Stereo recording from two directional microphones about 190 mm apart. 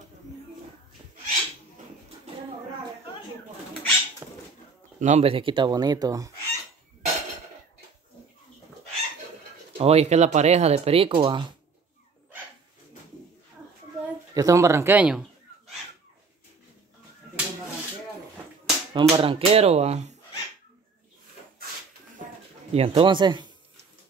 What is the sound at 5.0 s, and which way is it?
Speech, 35° right (ahead or behind).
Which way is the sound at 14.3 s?
15° right (ahead or behind).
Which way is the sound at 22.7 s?
30° right (ahead or behind).